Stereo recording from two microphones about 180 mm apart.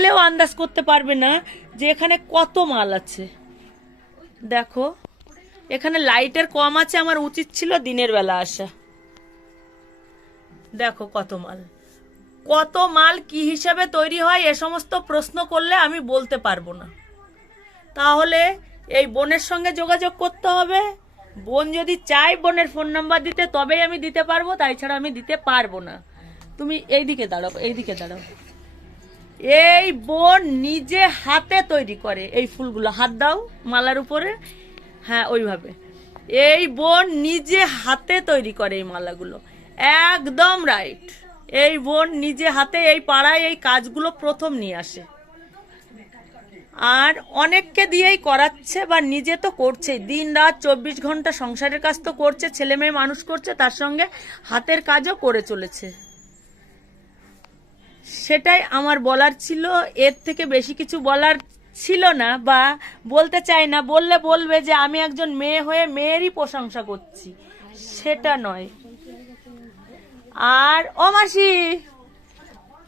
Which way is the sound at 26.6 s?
20° right (ahead or behind).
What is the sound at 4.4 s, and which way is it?
Speech, 10° right (ahead or behind).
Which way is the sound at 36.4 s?
5° right (ahead or behind).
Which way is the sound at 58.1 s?
15° right (ahead or behind).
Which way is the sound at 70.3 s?
10° right (ahead or behind).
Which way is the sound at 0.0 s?
25° right (ahead or behind).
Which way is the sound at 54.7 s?
20° right (ahead or behind).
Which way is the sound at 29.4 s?
10° right (ahead or behind).